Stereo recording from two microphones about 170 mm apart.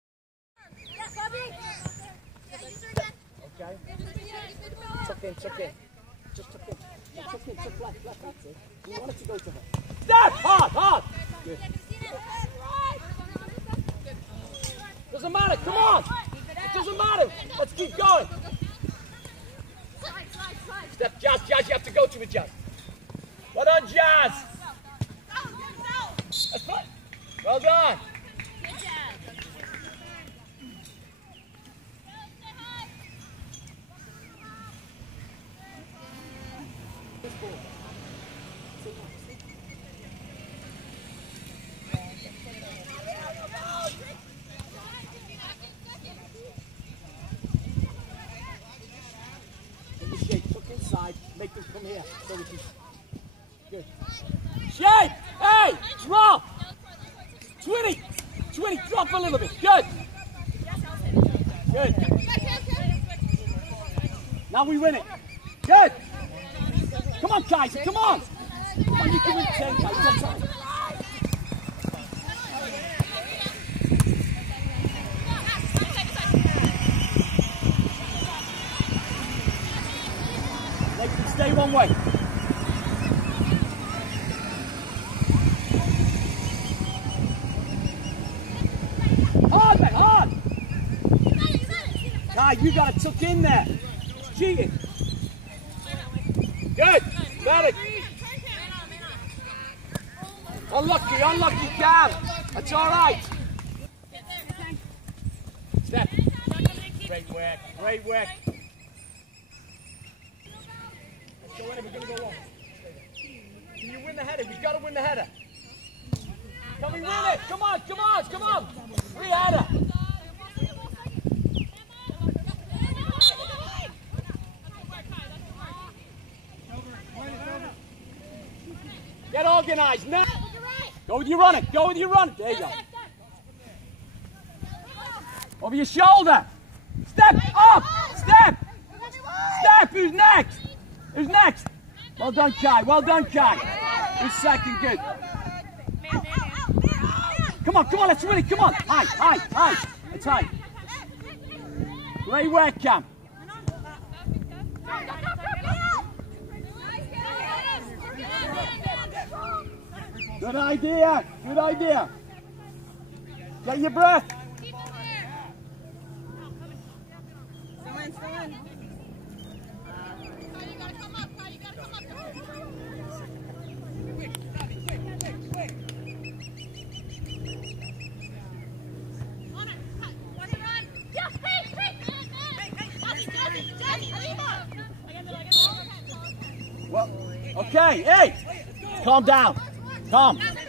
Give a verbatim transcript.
Okay. Tuck in, tuck in. Just tuck in. Yeah, tuck in, tuck left, left, that's it. You want it to go to her. There! Hard, hard! Good. Doesn't matter, come on! It doesn't matter. Let's keep going. Step, Jazz, Jazz, you have to go to it, Jazz. Well done, Jazz. Let's play. Well done. Make them come here so we can. Good. Shape! Hey! Drop! Twitty! Twitty, drop a little bit. Good! Good. Now we win it. Good! Come on, Kaiser, come on! Come on, you can win ten, Kaiser. Stay one way. Hard, mate, hard. Kai, you got to tuck in there. It's cheating. Good. Got it. Unlucky, unlucky, Cam. That's all right. Step. Great work, great work. Go in, we're going to go long. Can you win the header? We've got to win the header. Can we win it? Come on, come on, come on. Free header. Get organised now. Go with your running. Go with your running. There you go. Over your shoulder. Step up. Step. Step. Who's next? Who's next? Well done, Kai. Well done, Kai. Who's second? Good. Come on, come on. Let's win it. Come on. High, high, high. It's high. Great work, Cam. Good idea. Good idea. Get your breath. Well, okay, hey, calm down, calm.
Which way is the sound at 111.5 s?
50° right (ahead or behind).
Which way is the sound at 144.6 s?
65° right (ahead or behind).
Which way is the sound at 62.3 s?
20° left (ahead or behind).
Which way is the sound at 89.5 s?
60° right (ahead or behind).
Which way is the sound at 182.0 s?
25° right (ahead or behind).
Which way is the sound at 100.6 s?
30° right (ahead or behind).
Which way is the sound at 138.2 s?
45° right (ahead or behind).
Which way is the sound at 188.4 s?
65° right (ahead or behind).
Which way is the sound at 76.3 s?
45° left (ahead or behind).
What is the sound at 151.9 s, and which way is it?
Speech, 30° right (ahead or behind).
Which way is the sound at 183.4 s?
35° left (ahead or behind).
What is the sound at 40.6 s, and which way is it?
Music, 65° left (ahead or behind).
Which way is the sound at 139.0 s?
20° right (ahead or behind).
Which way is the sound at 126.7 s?
55° right (ahead or behind).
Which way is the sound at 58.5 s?
35° right (ahead or behind).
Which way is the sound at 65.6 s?
60° right (ahead or behind).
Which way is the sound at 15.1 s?
50° right (ahead or behind).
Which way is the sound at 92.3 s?
60° right (ahead or behind).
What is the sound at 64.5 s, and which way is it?
Speech, 50° right (ahead or behind).